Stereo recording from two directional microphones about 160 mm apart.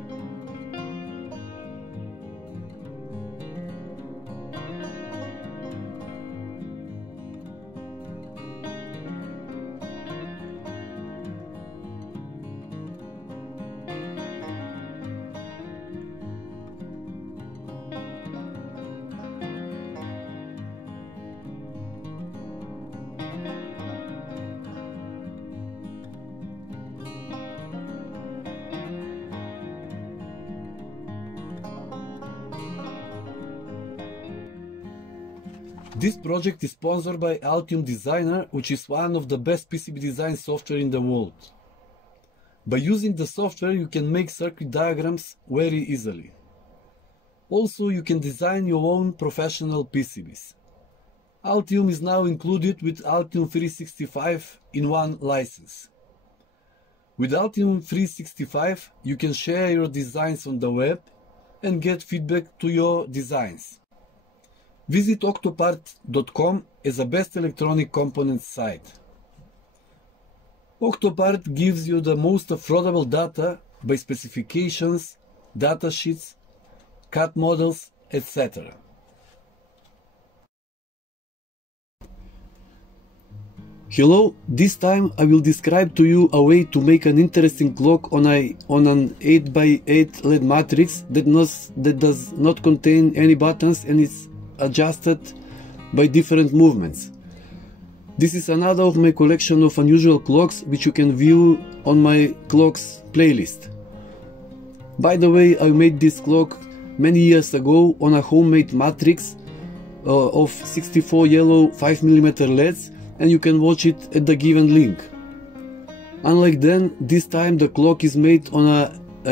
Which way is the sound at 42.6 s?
85° left.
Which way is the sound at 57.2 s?
90° left.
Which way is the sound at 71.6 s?
90° left.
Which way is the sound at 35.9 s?
80° left.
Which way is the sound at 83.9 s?
55° left (ahead or behind).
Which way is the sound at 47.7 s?
90° left.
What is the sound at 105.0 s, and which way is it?
Speech, 55° left (ahead or behind).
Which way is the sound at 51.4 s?
90° left.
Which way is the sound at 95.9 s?
50° left (ahead or behind).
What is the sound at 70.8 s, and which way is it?
Speech, 90° left.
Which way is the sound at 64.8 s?
90° left.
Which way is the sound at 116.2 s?
55° left (ahead or behind).